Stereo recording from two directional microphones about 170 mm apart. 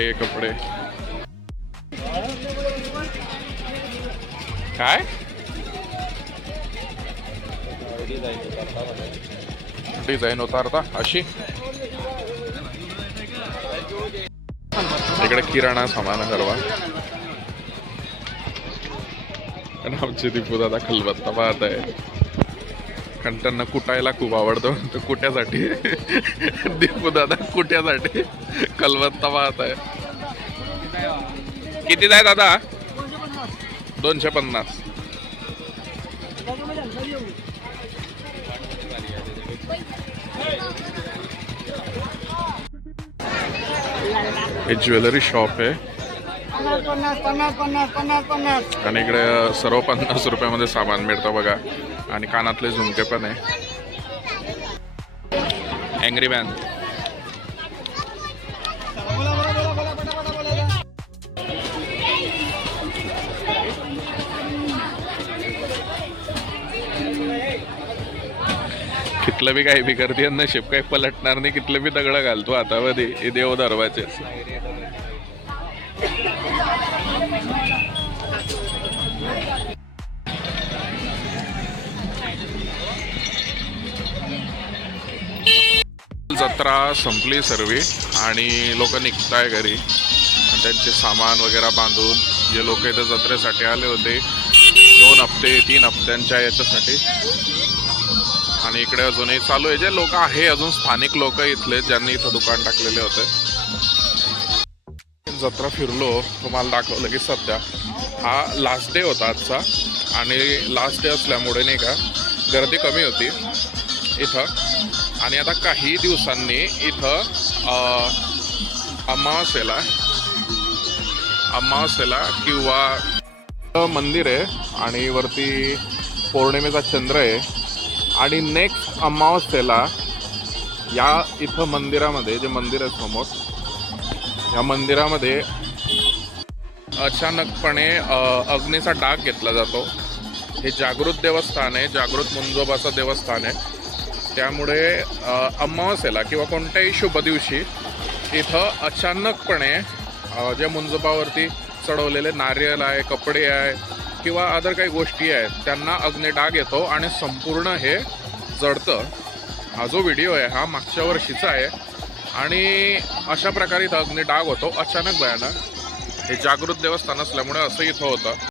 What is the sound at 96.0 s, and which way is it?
Speech, 5° right (ahead or behind).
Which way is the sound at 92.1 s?
40° right (ahead or behind).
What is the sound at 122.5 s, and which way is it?
Speech, 10° right (ahead or behind).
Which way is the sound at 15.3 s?
5° right (ahead or behind).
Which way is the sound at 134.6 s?
Centre (ahead or behind).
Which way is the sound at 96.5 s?
90° right.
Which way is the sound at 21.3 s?
Centre (ahead or behind).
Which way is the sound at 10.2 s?
5° right (ahead or behind).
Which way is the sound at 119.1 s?
10° right (ahead or behind).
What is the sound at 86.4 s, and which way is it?
Speech, centre (ahead or behind).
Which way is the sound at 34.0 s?
10° right (ahead or behind).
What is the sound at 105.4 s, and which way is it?
Speech, 5° right (ahead or behind).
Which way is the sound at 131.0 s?
5° right (ahead or behind).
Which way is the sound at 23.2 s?
15° right (ahead or behind).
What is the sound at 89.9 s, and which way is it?
Music, 50° right (ahead or behind).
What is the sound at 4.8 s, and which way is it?
Speech, 5° right (ahead or behind).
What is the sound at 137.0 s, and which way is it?
Speech, 5° right (ahead or behind).